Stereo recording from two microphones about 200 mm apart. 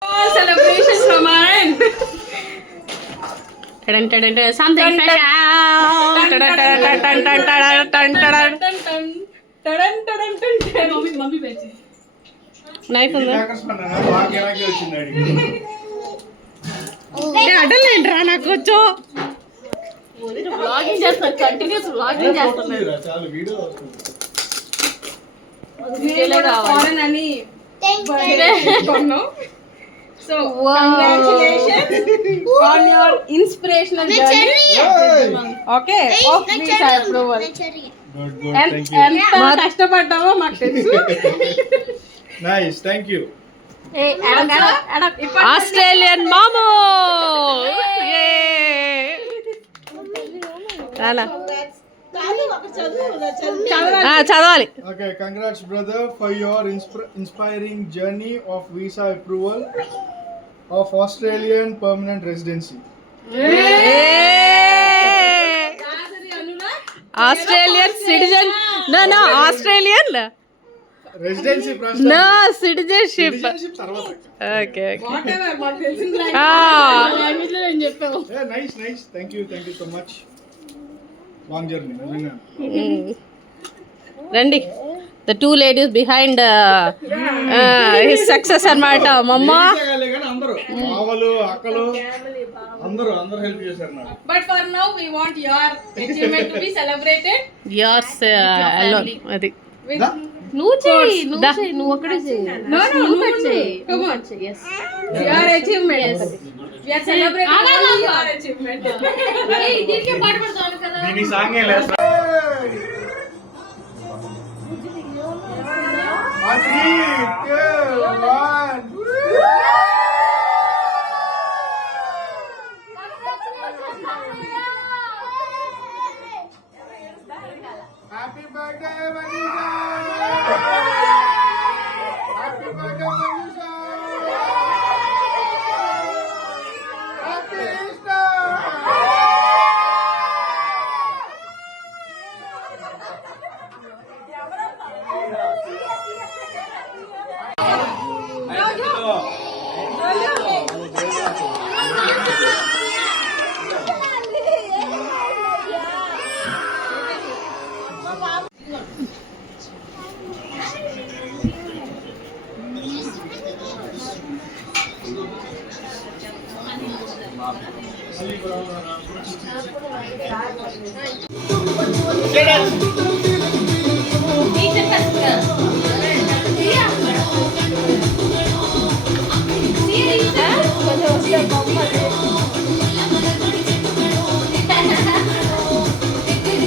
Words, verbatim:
celebrations from our end. Dun, dun, dun, dun, something special. Mommy, mommy, baby. Knife on there. అడలేండి రా నాకు వచ్చో vlogging చేస్తాను continuous vlogging చేస్తాను చాలా video వస్తుంది వీడియో కావాలి అని so congratulations on your inspirational journey okay of this approval ఎంత కష్టపడ్డావో మాకు తెలుసు నైస్ థాంక్యూ ఆస్ట్రేలియన్ మామో చదవాలి okay congrats brother for your inspiring journey of visa approval of Australian permanent residency Australian citizen no no Australian residency process no citizenship okay okay whatever మాకు తెలిసింది ఆ language లో నేను చెప్పాను a nice nice thank you thank you so much long journey నిజంగా రండి the two ladies behind uh, uh, his success అన్నమాట మమ్మ అందరూ మావలు అక్కలు అందరూ అందరూ హెల్ప్ చేశారు నాకు but for now we want your achievement to be celebrated yours uh, alone అది నువ్వు చెయ్యి నువ్వు చెయ్యి నువ్వు ఒక్కడే చెయ్యి నో నో నువ్వు చెయ్యి కమ్ ఆన్ చెయ్యి yes your achievement we are celebrating your achievement ఏ దీనికి పాట పాడతాను కదా దీని సాంగ్ ఏ లేదు three two one happy birthday Manisha happy birthday Manisha happy Easter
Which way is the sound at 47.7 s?
20° left (ahead or behind).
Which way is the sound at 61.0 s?
15° left (ahead or behind).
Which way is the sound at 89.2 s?
15° left (ahead or behind).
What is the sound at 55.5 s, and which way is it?
Speech, 20° left (ahead or behind).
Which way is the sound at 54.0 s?
Centre (ahead or behind).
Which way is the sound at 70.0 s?
5° left (ahead or behind).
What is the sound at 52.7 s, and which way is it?
Speech, 30° left (ahead or behind).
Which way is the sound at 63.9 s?
10° right (ahead or behind).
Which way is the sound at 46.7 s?
5° left (ahead or behind).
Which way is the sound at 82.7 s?
Centre (ahead or behind).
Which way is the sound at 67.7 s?
10° left (ahead or behind).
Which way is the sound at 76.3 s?
10° right (ahead or behind).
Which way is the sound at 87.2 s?
Centre (ahead or behind).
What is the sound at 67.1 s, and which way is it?
Speech, 5° right (ahead or behind).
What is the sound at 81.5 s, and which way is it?
A woman's voice, 20° left (ahead or behind).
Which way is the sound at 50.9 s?
15° right (ahead or behind).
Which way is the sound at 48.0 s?
5° left (ahead or behind).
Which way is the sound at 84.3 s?
5° right (ahead or behind).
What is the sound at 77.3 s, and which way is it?
A woman's voice, 25° left (ahead or behind).